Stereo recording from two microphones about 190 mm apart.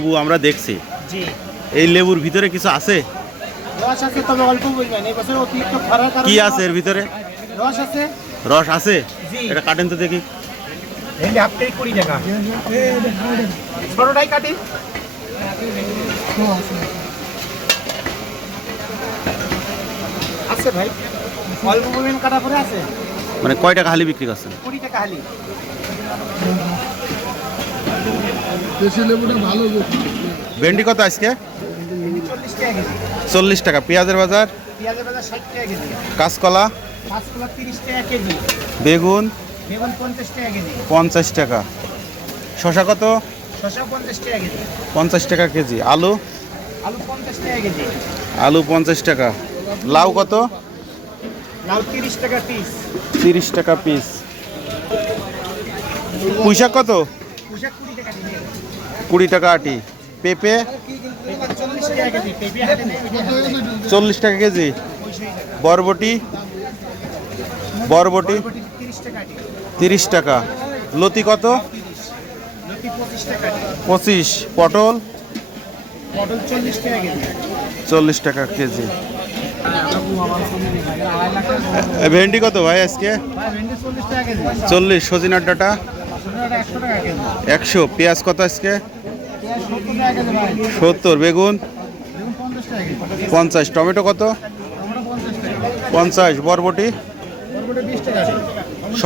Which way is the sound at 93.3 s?
Centre (ahead or behind).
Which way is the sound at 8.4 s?
5° right (ahead or behind).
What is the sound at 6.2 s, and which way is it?
A man's voice, 5° right (ahead or behind).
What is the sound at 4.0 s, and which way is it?
Speech, 25° left (ahead or behind).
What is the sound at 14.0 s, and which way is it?
Speech, 15° left (ahead or behind).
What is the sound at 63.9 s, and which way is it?
Speech, 5° left (ahead or behind).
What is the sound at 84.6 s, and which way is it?
Speech, 5° left (ahead or behind).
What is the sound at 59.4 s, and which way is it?
Speech, 5° left (ahead or behind).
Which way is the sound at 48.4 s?
Centre (ahead or behind).